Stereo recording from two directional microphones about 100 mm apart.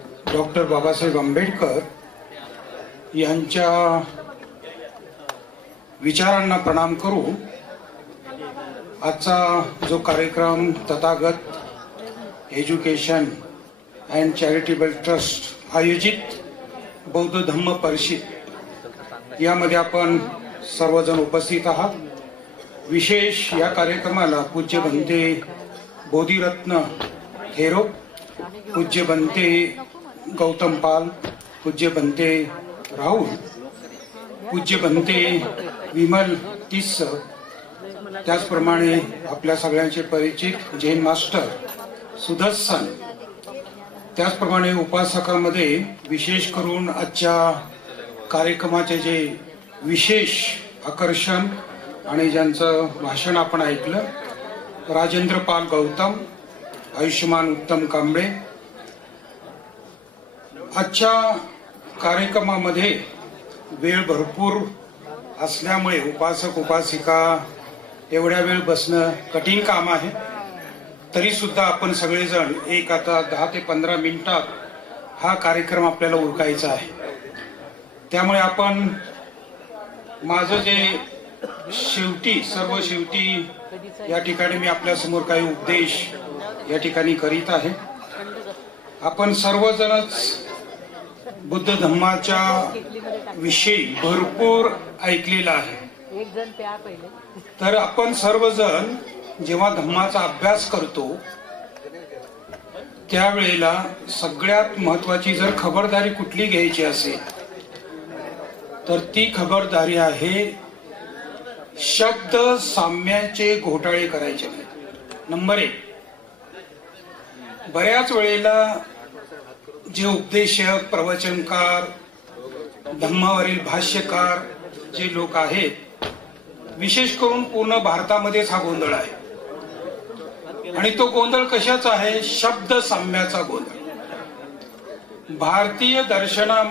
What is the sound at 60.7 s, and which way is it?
A man's voice, 10° left (ahead or behind).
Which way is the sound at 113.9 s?
15° left (ahead or behind).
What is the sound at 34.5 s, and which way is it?
A man's voice, 15° left (ahead or behind).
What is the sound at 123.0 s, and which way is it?
A man's voice, 15° left (ahead or behind).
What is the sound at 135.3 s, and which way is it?
A man's voice, 15° left (ahead or behind).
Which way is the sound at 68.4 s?
15° left (ahead or behind).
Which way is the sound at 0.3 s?
15° left (ahead or behind).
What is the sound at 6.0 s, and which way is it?
A man's voice, 15° left (ahead or behind).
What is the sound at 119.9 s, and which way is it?
A man's voice, 15° left (ahead or behind).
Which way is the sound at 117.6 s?
15° left (ahead or behind).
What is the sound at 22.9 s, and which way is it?
A man's voice, 10° left (ahead or behind).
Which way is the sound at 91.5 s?
15° left (ahead or behind).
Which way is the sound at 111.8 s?
10° left (ahead or behind).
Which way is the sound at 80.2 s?
15° left (ahead or behind).